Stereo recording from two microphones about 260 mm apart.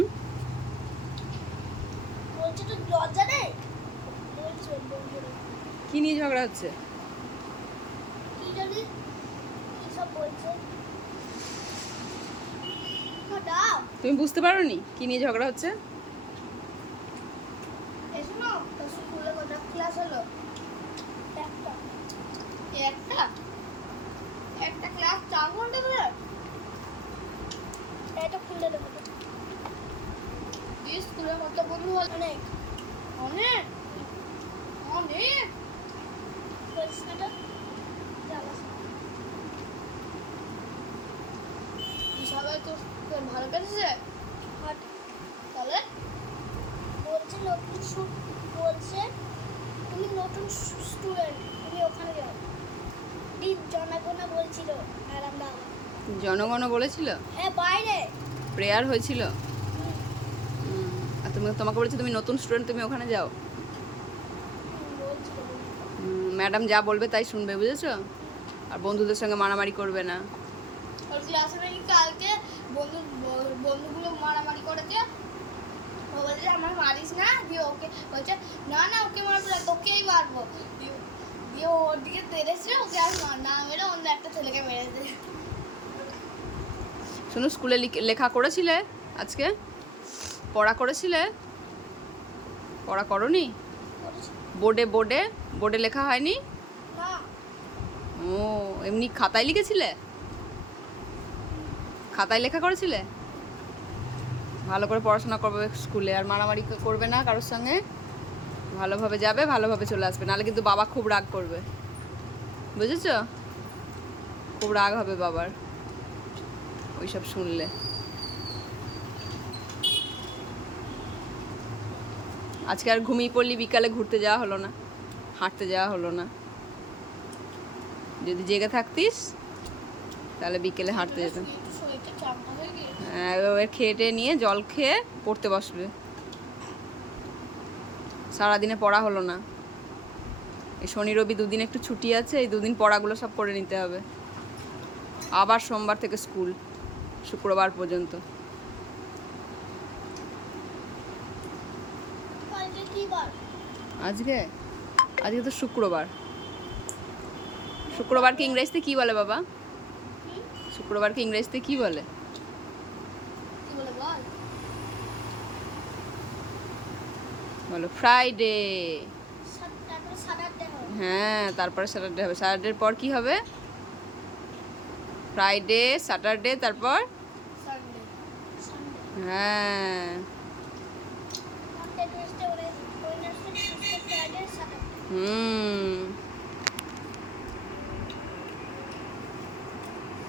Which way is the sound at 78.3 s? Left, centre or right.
Centre.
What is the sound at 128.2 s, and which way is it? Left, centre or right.
Speech, centre.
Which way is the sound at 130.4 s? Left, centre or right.
Centre.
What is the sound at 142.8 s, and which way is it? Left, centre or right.
A woman's voice, centre.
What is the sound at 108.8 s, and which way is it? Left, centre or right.
Speech, centre.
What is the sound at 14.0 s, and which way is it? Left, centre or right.
A woman's voice, centre.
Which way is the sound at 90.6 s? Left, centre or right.
Centre.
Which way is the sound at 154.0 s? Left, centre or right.
Centre.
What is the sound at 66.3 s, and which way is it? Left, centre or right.
Speech, centre.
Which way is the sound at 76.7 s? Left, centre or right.
Centre.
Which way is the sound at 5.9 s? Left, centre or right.
Centre.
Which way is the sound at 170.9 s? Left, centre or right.
Centre.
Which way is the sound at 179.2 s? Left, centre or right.
Centre.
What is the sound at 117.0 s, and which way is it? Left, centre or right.
Speech, centre.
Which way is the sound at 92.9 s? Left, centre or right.
Centre.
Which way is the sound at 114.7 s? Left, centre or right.
Centre.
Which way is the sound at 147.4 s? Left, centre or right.
Centre.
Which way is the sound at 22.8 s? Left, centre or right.
Centre.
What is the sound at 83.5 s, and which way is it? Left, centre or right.
Speech, centre.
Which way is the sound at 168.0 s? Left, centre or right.
Centre.